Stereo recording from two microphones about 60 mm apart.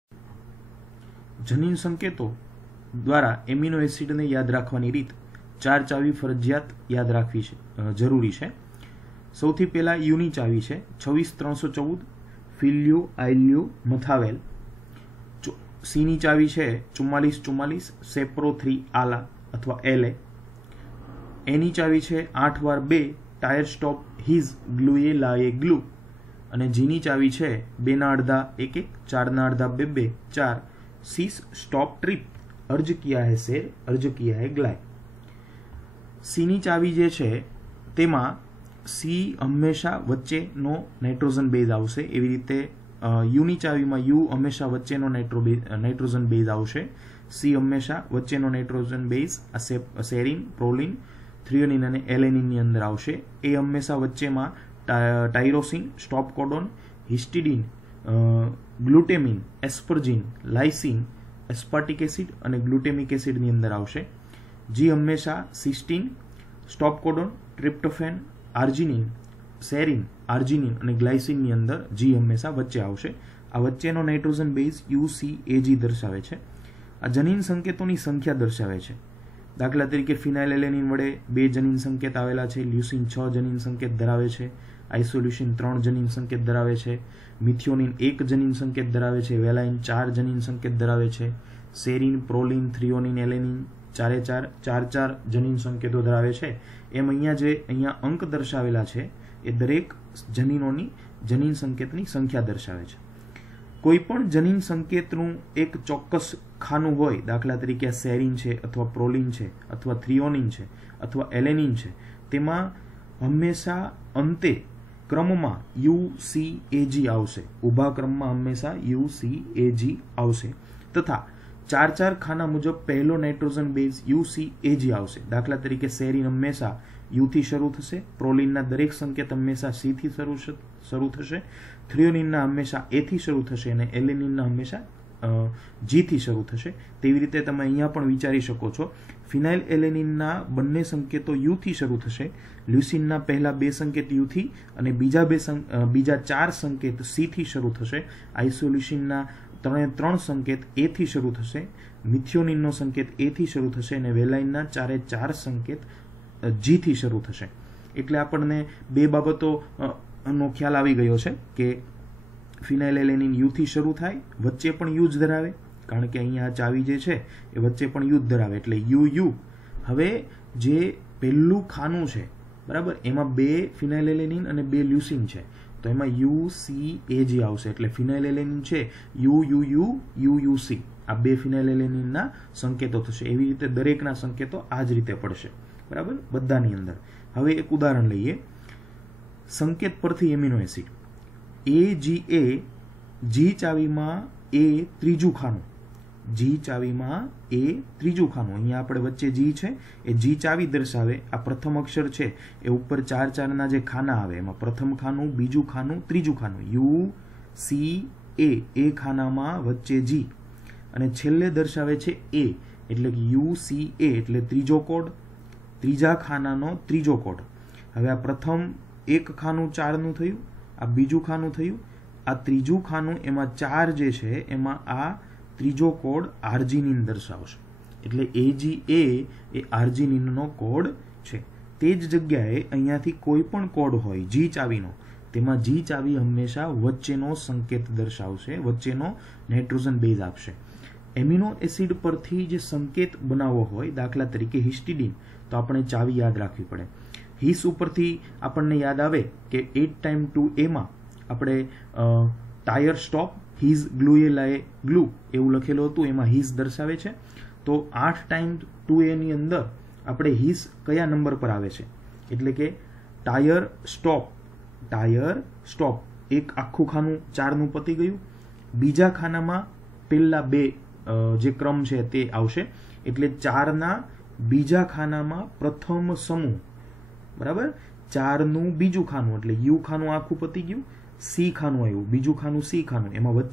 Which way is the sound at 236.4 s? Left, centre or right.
Centre.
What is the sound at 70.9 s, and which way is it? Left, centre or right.
Speech, centre.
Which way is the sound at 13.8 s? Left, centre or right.
Centre.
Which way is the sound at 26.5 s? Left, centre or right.
Centre.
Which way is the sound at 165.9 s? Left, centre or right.
Centre.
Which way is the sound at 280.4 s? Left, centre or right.
Centre.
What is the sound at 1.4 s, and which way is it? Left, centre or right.
Speech, centre.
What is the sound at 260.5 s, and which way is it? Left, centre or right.
A man's voice, centre.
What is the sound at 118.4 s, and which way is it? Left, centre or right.
Speech, centre.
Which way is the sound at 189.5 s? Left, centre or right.
Centre.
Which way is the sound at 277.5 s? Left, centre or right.
Centre.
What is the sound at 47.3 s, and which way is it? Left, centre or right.
Speech, centre.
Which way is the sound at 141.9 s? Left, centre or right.
Centre.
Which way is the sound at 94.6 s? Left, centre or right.
Centre.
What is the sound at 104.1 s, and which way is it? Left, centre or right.
Speech, centre.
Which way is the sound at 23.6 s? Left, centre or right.
Centre.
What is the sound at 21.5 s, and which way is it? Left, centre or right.
A man's voice, centre.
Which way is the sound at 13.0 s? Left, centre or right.
Right.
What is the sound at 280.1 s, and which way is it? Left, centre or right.
Speech, right.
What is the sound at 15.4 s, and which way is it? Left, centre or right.
Speech, centre.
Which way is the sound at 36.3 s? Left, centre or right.
Centre.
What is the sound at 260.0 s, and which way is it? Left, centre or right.
Speech, right.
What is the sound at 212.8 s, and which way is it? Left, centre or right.
Speech, centre.